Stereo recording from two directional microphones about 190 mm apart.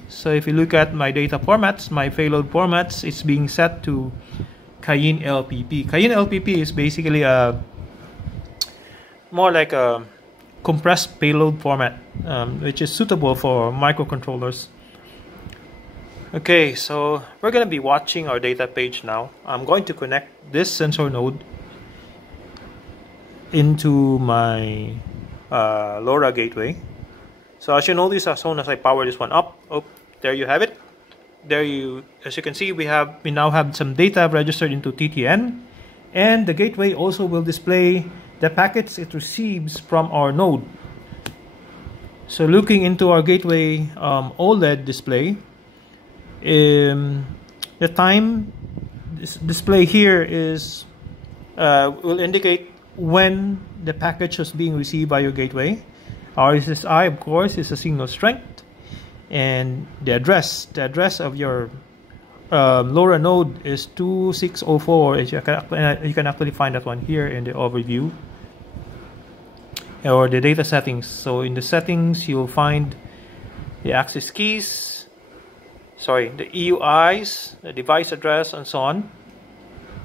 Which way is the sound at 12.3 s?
20° left (ahead or behind).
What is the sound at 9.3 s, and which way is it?
Speech, 5° right (ahead or behind).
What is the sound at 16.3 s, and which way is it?
Speech, 5° left (ahead or behind).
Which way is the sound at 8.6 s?
20° right (ahead or behind).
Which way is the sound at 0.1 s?
5° left (ahead or behind).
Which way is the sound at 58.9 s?
20° left (ahead or behind).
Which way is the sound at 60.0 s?
20° left (ahead or behind).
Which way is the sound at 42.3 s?
10° left (ahead or behind).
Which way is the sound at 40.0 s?
10° left (ahead or behind).